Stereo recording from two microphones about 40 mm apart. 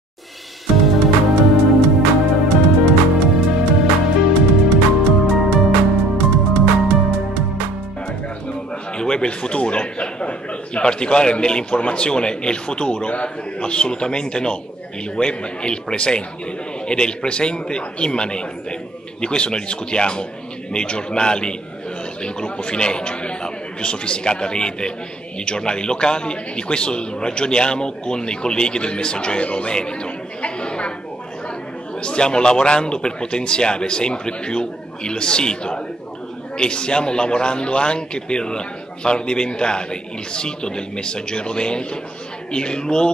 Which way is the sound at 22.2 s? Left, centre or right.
Left.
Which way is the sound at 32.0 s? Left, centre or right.
Left.